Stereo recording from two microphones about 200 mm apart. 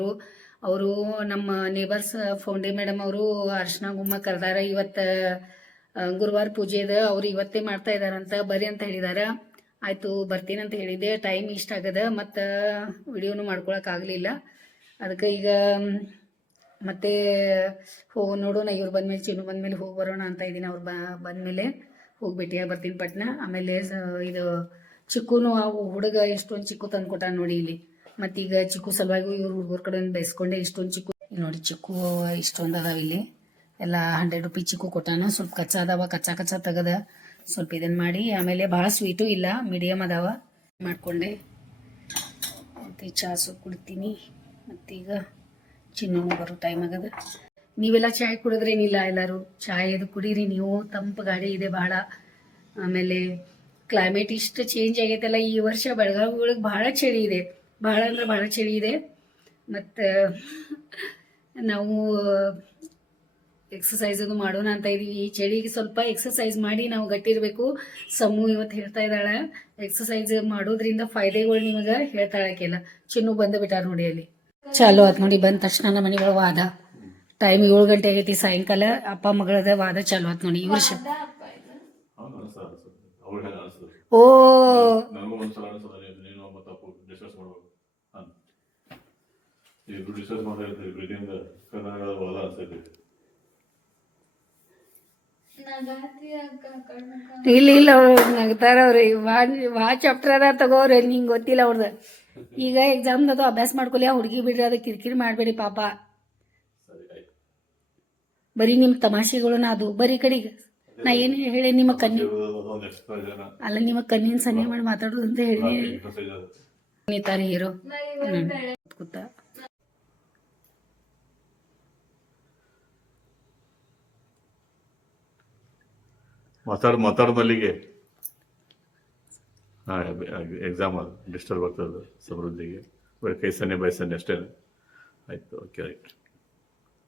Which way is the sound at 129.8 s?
Centre (ahead or behind).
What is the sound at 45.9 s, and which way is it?
A woman's voice, centre (ahead or behind).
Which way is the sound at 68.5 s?
5° left (ahead or behind).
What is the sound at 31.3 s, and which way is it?
A woman's voice, 20° right (ahead or behind).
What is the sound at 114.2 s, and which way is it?
A woman's voice, 10° right (ahead or behind).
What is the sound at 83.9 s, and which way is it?
A woman's voice, 10° right (ahead or behind).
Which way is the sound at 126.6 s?
Centre (ahead or behind).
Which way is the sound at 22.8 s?
10° left (ahead or behind).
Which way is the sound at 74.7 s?
10° right (ahead or behind).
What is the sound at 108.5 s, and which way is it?
Speech, 10° right (ahead or behind).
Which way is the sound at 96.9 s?
5° right (ahead or behind).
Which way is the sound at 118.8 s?
5° right (ahead or behind).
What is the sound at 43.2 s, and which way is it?
A woman's voice, centre (ahead or behind).